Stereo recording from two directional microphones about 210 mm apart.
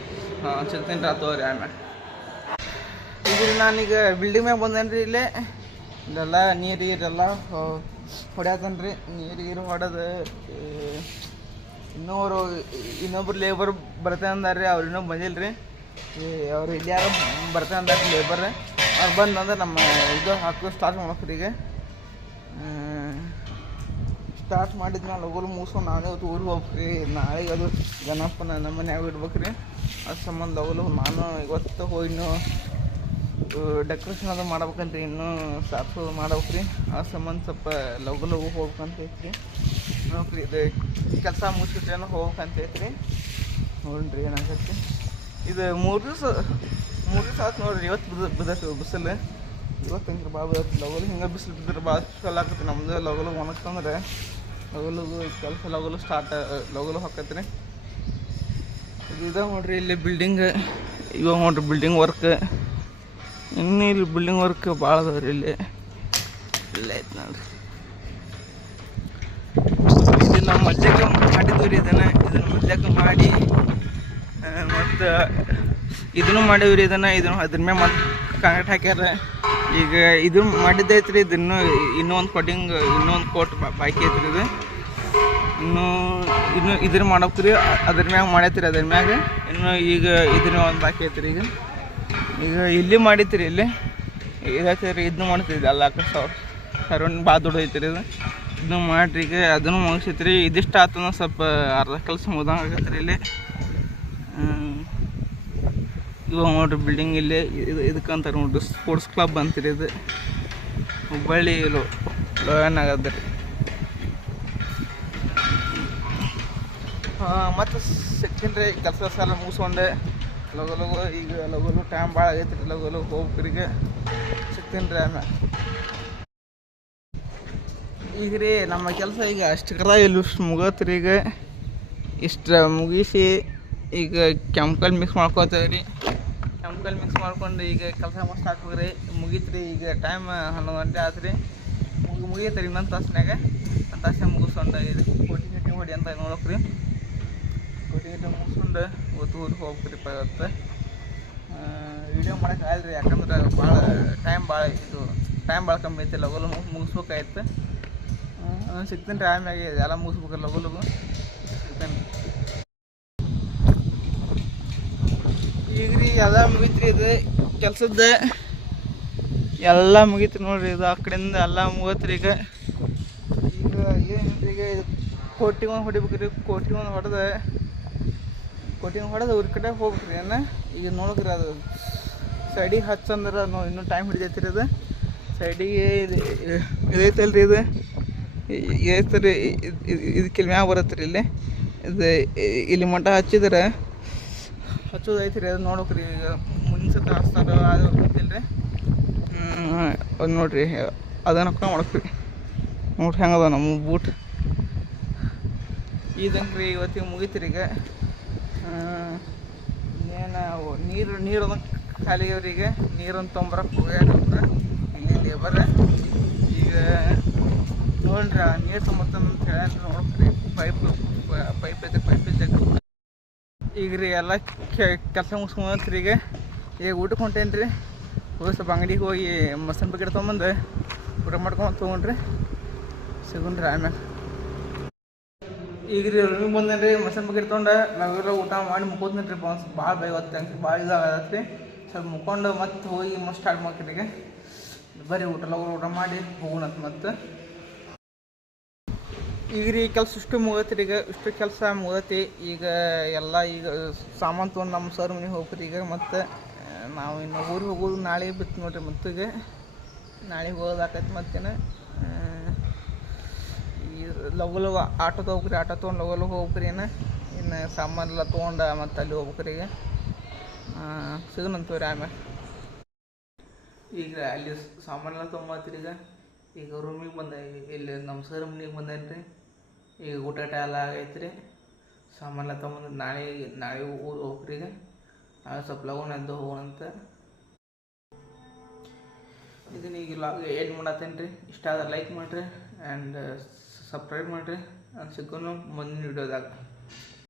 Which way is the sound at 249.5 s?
15° right (ahead or behind).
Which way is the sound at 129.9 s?
25° right (ahead or behind).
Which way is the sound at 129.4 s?
45° right (ahead or behind).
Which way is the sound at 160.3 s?
15° right (ahead or behind).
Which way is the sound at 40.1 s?
15° right (ahead or behind).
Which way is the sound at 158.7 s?
10° right (ahead or behind).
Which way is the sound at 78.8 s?
20° right (ahead or behind).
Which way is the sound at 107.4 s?
15° left (ahead or behind).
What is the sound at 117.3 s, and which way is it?
Speech, 10° right (ahead or behind).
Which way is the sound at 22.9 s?
15° right (ahead or behind).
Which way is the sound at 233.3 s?
15° right (ahead or behind).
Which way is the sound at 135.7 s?
25° right (ahead or behind).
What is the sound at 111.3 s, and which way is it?
Speech, 5° right (ahead or behind).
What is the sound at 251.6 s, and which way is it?
Speech, 10° right (ahead or behind).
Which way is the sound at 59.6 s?
45° right (ahead or behind).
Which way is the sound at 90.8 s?
15° right (ahead or behind).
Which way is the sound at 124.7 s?
15° right (ahead or behind).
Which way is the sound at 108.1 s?
Centre (ahead or behind).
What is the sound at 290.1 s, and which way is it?
Speech, 10° left (ahead or behind).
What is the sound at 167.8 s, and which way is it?
Speech, 55° right (ahead or behind).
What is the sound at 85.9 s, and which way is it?
Music, 10° left (ahead or behind).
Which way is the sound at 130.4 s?
5° left (ahead or behind).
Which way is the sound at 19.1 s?
10° right (ahead or behind).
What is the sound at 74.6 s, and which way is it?
Music, 10° right (ahead or behind).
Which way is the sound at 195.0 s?
15° right (ahead or behind).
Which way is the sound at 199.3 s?
50° right (ahead or behind).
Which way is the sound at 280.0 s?
10° left (ahead or behind).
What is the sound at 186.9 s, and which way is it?
Speech, 20° right (ahead or behind).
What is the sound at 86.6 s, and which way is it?
A man's voice, 5° left (ahead or behind).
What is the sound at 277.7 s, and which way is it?
Speech, 10° left (ahead or behind).